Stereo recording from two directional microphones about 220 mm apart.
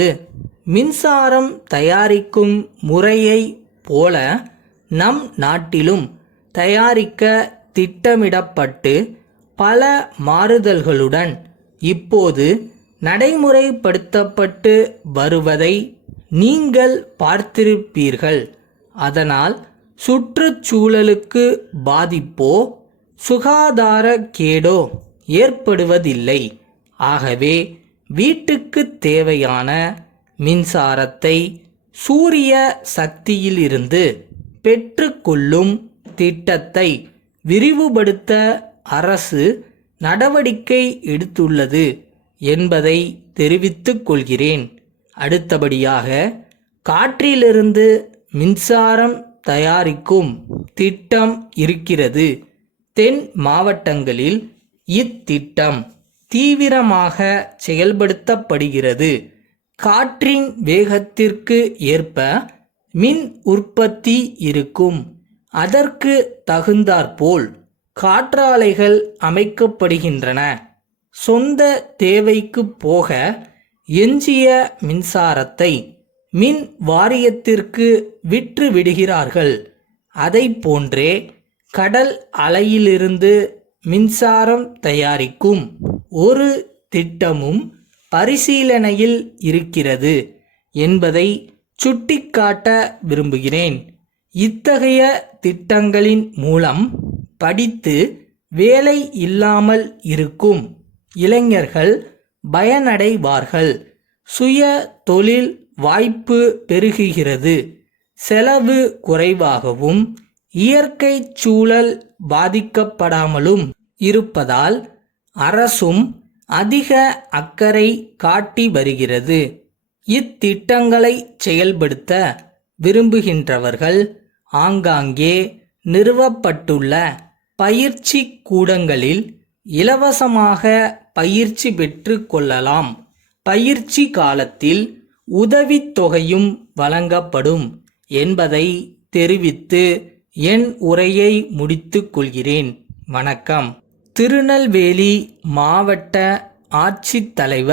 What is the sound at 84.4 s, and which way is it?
Speech, 40° right (ahead or behind).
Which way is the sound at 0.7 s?
45° right (ahead or behind).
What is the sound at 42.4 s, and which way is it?
A man's voice, 45° right (ahead or behind).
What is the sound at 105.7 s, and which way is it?
Speech, 45° right (ahead or behind).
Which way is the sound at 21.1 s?
45° right (ahead or behind).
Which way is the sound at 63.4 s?
40° right (ahead or behind).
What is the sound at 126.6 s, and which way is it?
Speech, 45° right (ahead or behind).